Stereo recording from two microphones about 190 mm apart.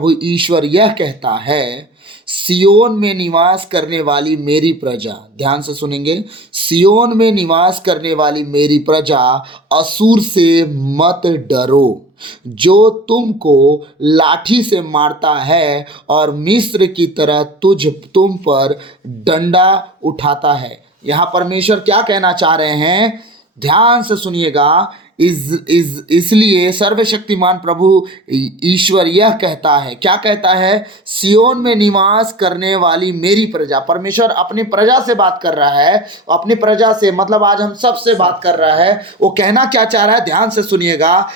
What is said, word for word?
प्रभु ईश्वर यह कहता है, सियोन में निवास करने वाली मेरी प्रजा, ध्यान से सुनेंगे, सियोन में निवास करने वाली मेरी प्रजा, असूर से मत डरो, जो तुमको लाठी से मारता है और मिस्र की तरह तुझ तुम पर डंडा उठाता है। यहाँ परमेश्वर क्या कहना चाह रहे हैं, ध्यान से सुनिएगा। इस इस इसलिए सर्वशक्तिमान प्रभु ईश्वर यह कहता है, क्या कहता है, सियोन में निवास करने वाली मेरी प्रजा। परमेश्वर अपनी प्रजा से बात कर रहा है, अपनी प्रजा से मतलब आज हम सब से बात कर रहा है। वो कहना क्या चाह रहा है, ध्यान से सुनिएगा।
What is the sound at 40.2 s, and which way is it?
Speech, 25° right (ahead or behind).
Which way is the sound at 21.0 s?
30° right (ahead or behind).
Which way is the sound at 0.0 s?
25° right (ahead or behind).